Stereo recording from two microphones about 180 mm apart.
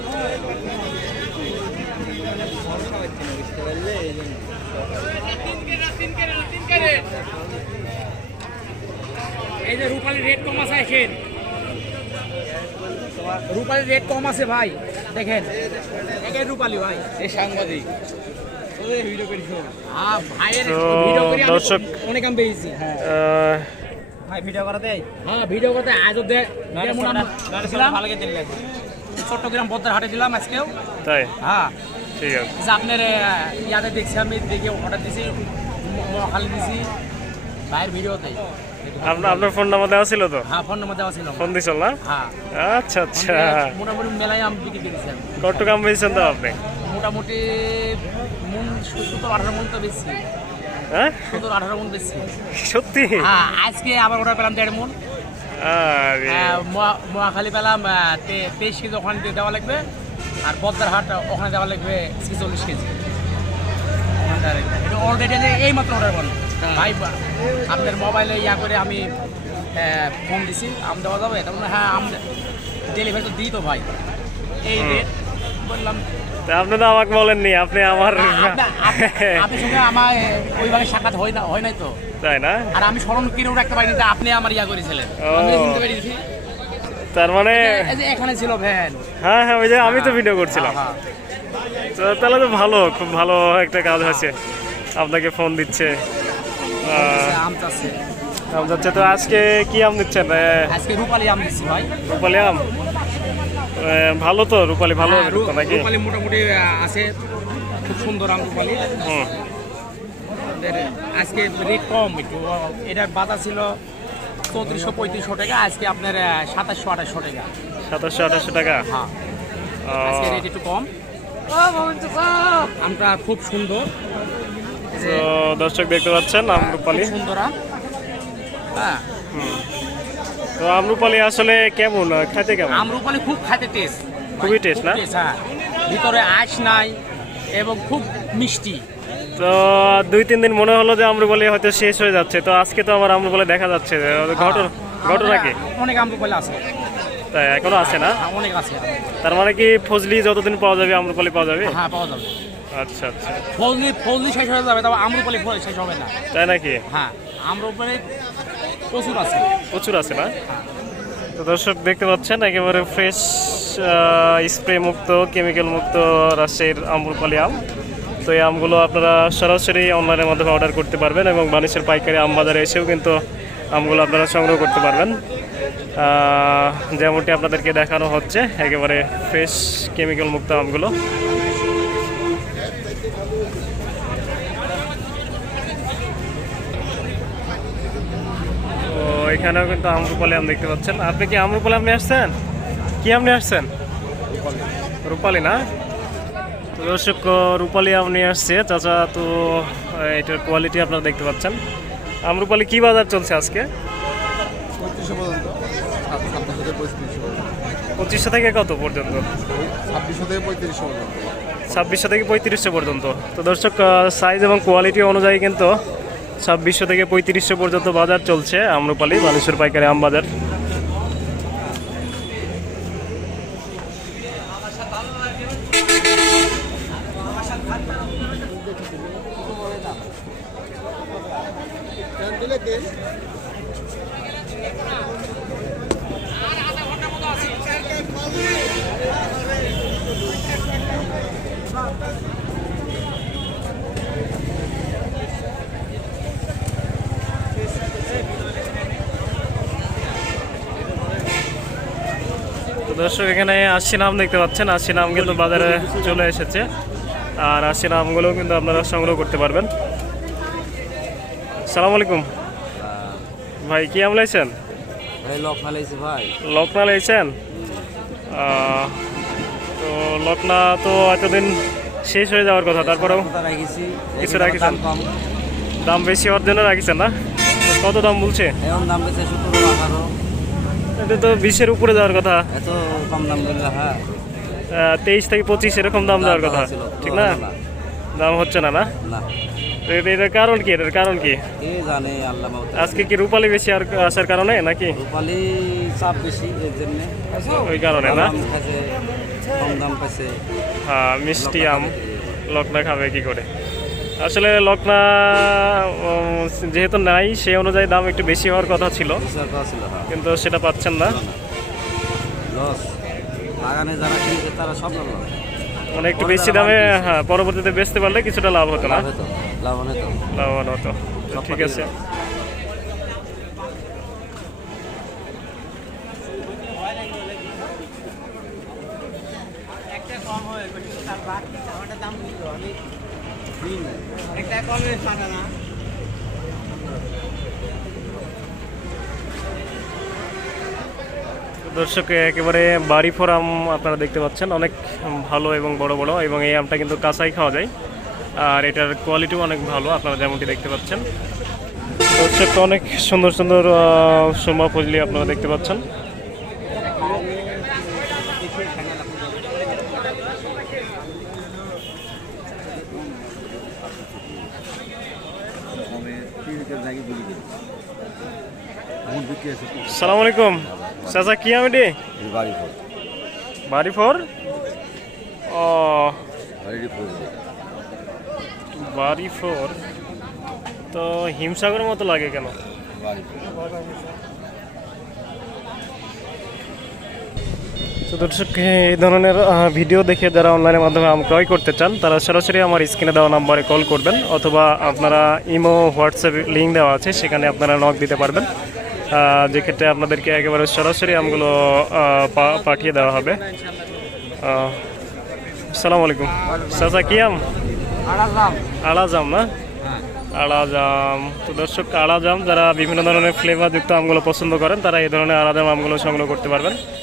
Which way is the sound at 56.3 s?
25° left (ahead or behind).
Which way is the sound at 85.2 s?
15° left (ahead or behind).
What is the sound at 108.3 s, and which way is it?
Speech, 50° left (ahead or behind).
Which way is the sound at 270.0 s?
5° right (ahead or behind).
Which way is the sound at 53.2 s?
35° left (ahead or behind).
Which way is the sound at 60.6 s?
20° left (ahead or behind).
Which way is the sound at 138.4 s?
35° left (ahead or behind).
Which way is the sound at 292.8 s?
5° left (ahead or behind).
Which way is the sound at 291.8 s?
40° left (ahead or behind).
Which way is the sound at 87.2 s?
Centre (ahead or behind).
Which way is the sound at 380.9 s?
Centre (ahead or behind).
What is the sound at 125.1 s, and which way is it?
Speech, centre (ahead or behind).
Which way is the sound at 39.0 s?
5° left (ahead or behind).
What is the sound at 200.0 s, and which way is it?
Speech, 5° left (ahead or behind).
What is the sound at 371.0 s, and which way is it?
Speech, centre (ahead or behind).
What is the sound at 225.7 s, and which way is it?
Vehicle, 80° left.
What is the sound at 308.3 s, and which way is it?
Speech, 20° left (ahead or behind).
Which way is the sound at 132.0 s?
15° left (ahead or behind).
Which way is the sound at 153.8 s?
45° left (ahead or behind).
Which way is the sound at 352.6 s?
10° right (ahead or behind).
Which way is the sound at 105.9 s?
55° left (ahead or behind).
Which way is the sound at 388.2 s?
20° left (ahead or behind).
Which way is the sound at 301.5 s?
15° left (ahead or behind).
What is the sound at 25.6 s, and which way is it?
Speech, 35° left (ahead or behind).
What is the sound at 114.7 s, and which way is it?
Speech, 30° left (ahead or behind).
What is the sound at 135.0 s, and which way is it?
Speech, 25° left (ahead or behind).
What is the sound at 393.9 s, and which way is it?
Speech, 15° left (ahead or behind).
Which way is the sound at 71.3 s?
25° left (ahead or behind).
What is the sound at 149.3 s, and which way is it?
Speech, 10° left (ahead or behind).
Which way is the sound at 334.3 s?
55° left (ahead or behind).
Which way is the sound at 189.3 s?
10° left (ahead or behind).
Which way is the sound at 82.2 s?
Centre (ahead or behind).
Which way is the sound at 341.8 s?
Centre (ahead or behind).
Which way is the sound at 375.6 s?
Centre (ahead or behind).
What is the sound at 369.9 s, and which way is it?
Speech, centre (ahead or behind).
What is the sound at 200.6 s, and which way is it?
Speech, 25° left (ahead or behind).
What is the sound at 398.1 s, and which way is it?
Speech, centre (ahead or behind).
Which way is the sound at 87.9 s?
25° left (ahead or behind).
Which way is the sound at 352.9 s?
5° left (ahead or behind).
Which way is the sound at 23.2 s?
5° right (ahead or behind).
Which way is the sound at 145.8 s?
20° left (ahead or behind).